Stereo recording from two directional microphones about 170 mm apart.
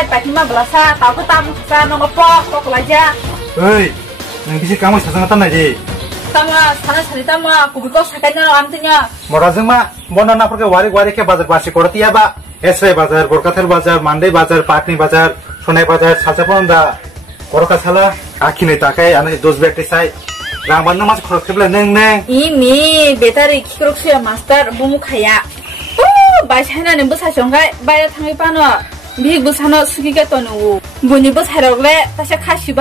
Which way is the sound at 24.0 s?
25° left (ahead or behind).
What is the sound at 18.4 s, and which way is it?
A woman's voice, 10° left (ahead or behind).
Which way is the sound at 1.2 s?
15° left (ahead or behind).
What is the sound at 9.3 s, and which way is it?
Speech, centre (ahead or behind).